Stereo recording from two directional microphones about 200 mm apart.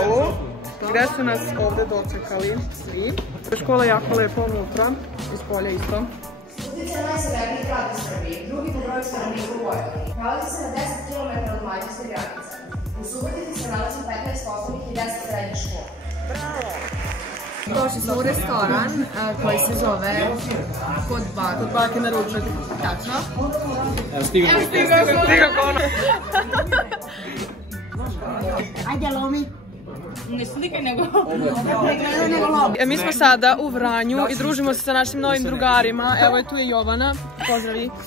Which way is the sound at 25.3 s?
5° right (ahead or behind).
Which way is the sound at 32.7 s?
Centre (ahead or behind).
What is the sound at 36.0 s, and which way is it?
Speech, 20° left (ahead or behind).